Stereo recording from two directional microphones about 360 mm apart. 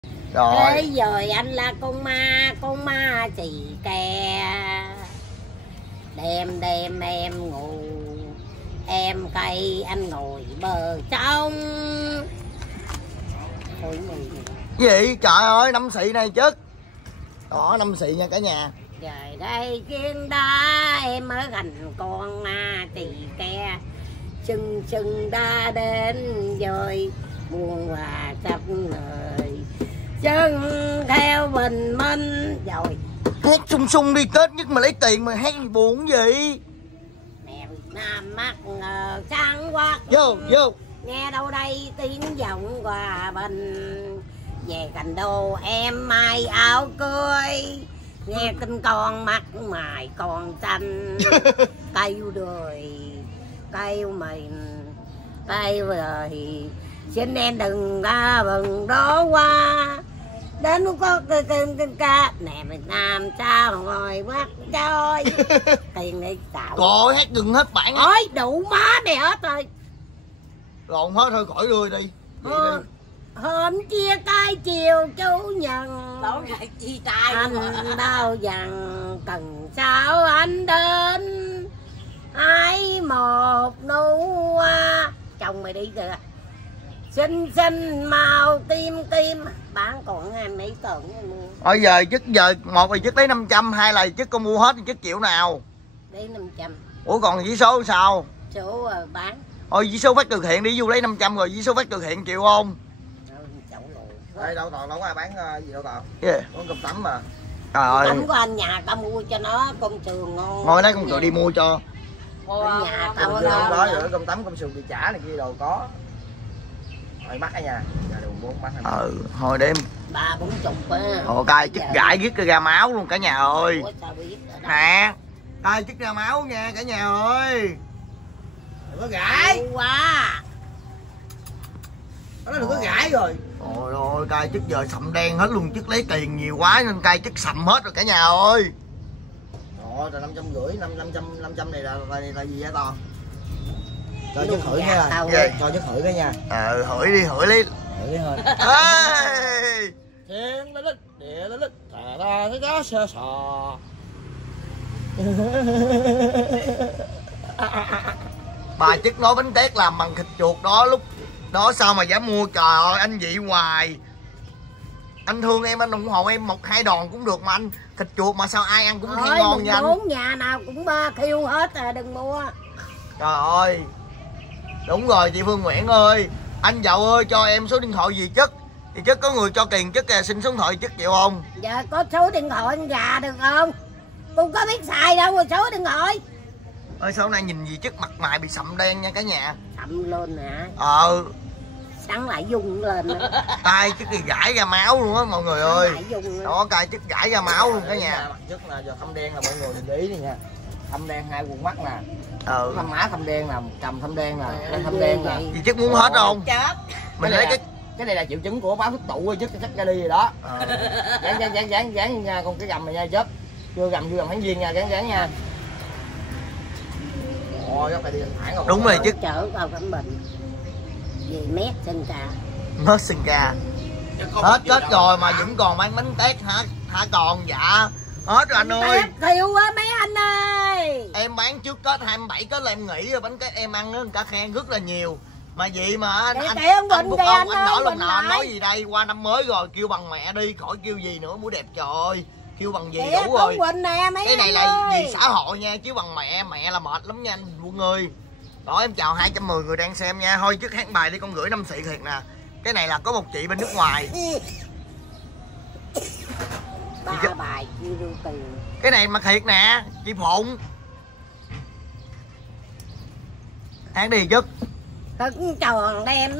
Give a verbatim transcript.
Rồi. Thế rồi anh là con ma, con ma chì kè, đêm đêm em ngủ, em cây anh ngồi bờ trong. Ôi gì trời ơi, năm xị này chứ. Đó, năm xị nha cả nhà. Trời đây chiên đá em ở gần con ma chì kè, chừng chừng đã đến rồi buồn hòa chấp lời chân theo bình minh. Rồi hát sung sung đi, Tết nhất mà lấy tiền mà hát buồn gì. Mèo Nam mắt ngờ trắng quắc vô vô nghe đâu đây tiếng giọng hòa bình, về cành đồ em mai áo cưới, nghe kinh con mắt mài con xanh. Kêu đời kêu mình kêu rồi xin em đừng ra bừng đó qua đến lúc có cái kênh ca nè Việt Nam sao ngồi bắt chơi tiền đi tạo coi hát gần hết bản ơi đủ má này hết rồi lộn hết thôi khỏi người đi. Hôm, hôm chia tay chiều chú nhận đó là chia tay anh đâu dằn cần sao anh đến ai một nụ hoa chồng mày đi kìa xinh xinh màu tim tim bán còn hai mấy tưởng mua. Ôi giờ chức giờ một là chức lấy năm trăm, hai là chức con mua hết thì chức chịu nào lấy năm trăm. Ủa còn chỉ số sao số à, bán ôi chỉ số phát từ thiện đi vô lấy năm trăm rồi chỉ số phát từ thiện chịu không? Đây đâu toàn đâu có ai bán uh, gì đâu toàn yeah. Có cơm tấm mà trời ơi tấm của anh nhà tao mua cho nó con sườn ngon ngồi đấy con sườn đi mua cho ở nhà tao đó, đó rồi cơm tấm cơm sườn thì chả này kia đồ có rồi mắc ở nhà ừ hồi đêm ba bốn chục ồ cay chất gãi giết ra máu luôn cả nhà ơi nè cay chất ra máu nha cả nhà ơi đừng có gãi quá nó đừng có gãi rồi ôi ôi cay chất giờ sậm đen hết luôn chất lấy tiền nhiều quá nên cay chất sầm hết rồi cả nhà ơi rồi năm trăm rưỡi năm năm trăm năm trăm này là là, là gì vậy toàn cho chất hửi nha cho chất hửi cái nha ờ hửi đi hửi đi hửi thôi thiên lên địa lên thà ra cái đó sơ sò bà chức nói bánh tét làm bằng thịt chuột đó lúc đó sao mà dám mua trời ơi anh vậy hoài anh thương em anh ủng hộ em một hai đòn cũng được mà anh thịt chuột mà sao ai ăn cũng thấy ngon nha anh bốn nhà nào cũng kêu hết à đừng mua trời ơi đúng rồi chị Phương Nguyễn ơi anh Dậu ơi cho em số điện thoại gì chất thì chất có người cho tiền chất kìa xin số điện thoại chất chịu không dạ có số điện thoại anh già được không tôi có biết xài đâu rồi số điện thoại ơi sau này nhìn gì chất mặt mày bị sậm đen nha cả nhà sậm lên hả ờ sáng lại dùng lên tay chất thì gãi ra máu luôn á mọi người ơi đó cay chất gãi ra máu luôn cả nhà chất là giờ thâm đen là mọi người để ý đi nha thâm đen hai quần mắt nè ừ. Thâm má thâm đen là cầm thâm đen là cái thâm đen là gì chứ muốn hết không mình lấy cái cái này là triệu chứng của báo thức tụ rồi chứ chắc ra đi rồi đó dán dán dán dán dán nha con cái gầm này nha chớp chưa gầm chưa gầm tháng viên nha dán dán nha ôi phải đi thẳng rồi đúng rồi chứ chở vào Cẩm Bình về mét sinh ca mét sinh ca hết Tết rồi mà vẫn còn bán bánh tét hả hả còn dạ hết rồi anh ơi thiêu quá mấy anh ơi em bán trước Tết hai mươi bảy Tết là em nghỉ rồi bánh tét em ăn người ta khen rất là nhiều mà vậy mà anh anh anh Bình Cục ông anh nổi lần nào anh nói gì đây qua năm mới rồi kêu bằng mẹ đi khỏi kêu gì nữa mũi đẹp trời ơi kêu bằng gì đủ rồi cái này là vì xã hội nha chứ bằng mẹ mẹ là mệt lắm nha anh Quân ơi đó em chào hai trăm mười người đang xem nha thôi trước hát bài đi con gửi năm xị thiệt nè cái này là có một chị bên nước ngoài ba bài cái này mà thiệt nè chị Phụng hát đi chứ tròn đen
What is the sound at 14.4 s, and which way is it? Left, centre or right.
Speech, centre.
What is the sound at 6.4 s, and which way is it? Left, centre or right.
Speech, centre.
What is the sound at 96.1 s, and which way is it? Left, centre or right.
A woman's voice, centre.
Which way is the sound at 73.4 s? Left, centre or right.
Centre.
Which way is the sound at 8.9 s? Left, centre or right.
Centre.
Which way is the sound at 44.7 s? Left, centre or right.
Centre.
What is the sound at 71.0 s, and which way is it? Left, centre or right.
Speech, centre.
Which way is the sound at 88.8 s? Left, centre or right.
Centre.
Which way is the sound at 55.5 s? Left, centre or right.
Centre.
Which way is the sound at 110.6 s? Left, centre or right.
Centre.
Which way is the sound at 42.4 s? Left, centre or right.
Centre.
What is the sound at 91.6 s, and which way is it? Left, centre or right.
A man's voice, centre.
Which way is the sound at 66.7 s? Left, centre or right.
Centre.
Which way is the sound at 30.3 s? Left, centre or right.
Centre.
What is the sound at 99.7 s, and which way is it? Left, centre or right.
A man's voice, centre.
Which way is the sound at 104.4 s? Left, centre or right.
Centre.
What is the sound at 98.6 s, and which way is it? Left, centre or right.
A woman's voice, centre.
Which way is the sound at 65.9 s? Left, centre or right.
Centre.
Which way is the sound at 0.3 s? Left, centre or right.
Centre.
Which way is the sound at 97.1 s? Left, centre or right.
Centre.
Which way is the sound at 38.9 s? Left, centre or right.
Centre.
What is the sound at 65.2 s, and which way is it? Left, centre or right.
Speech, centre.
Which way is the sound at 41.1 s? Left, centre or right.
Centre.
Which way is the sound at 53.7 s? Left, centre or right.
Centre.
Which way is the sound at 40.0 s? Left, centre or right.
Centre.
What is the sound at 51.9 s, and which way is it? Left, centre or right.
Music, centre.